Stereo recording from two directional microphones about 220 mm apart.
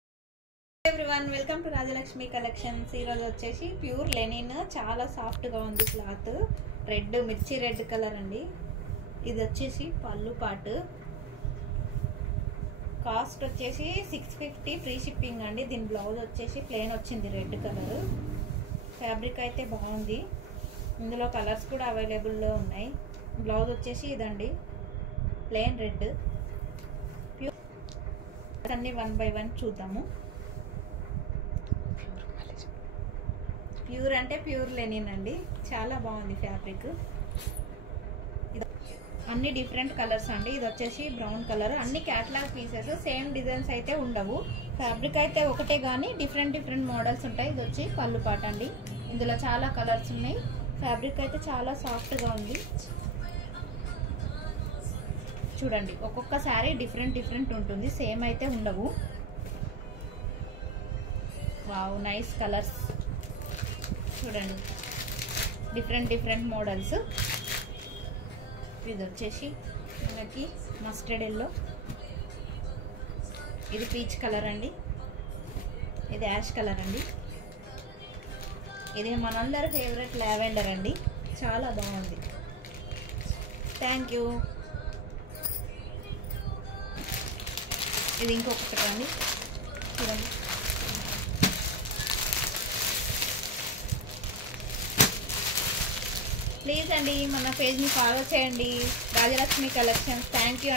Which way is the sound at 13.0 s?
30° right (ahead or behind).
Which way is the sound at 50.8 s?
25° right (ahead or behind).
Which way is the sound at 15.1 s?
30° right (ahead or behind).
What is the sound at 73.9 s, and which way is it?
Speech, 35° right (ahead or behind).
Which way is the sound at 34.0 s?
40° right (ahead or behind).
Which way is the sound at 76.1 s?
35° right (ahead or behind).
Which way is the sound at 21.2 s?
30° right (ahead or behind).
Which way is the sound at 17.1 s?
30° right (ahead or behind).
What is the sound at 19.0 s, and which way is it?
A woman's voice, 30° right (ahead or behind).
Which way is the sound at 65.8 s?
35° right (ahead or behind).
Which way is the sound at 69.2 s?
30° right (ahead or behind).